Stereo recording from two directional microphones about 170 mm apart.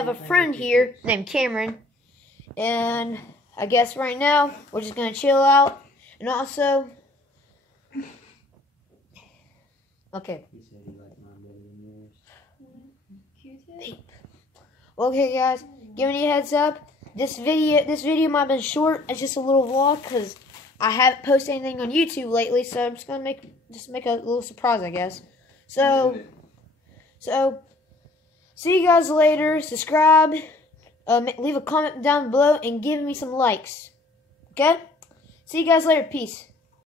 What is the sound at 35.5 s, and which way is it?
Speech, 15° left (ahead or behind).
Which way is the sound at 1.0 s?
5° right (ahead or behind).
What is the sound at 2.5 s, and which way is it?
Speech, 10° left (ahead or behind).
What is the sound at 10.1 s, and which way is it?
Speech, 15° left (ahead or behind).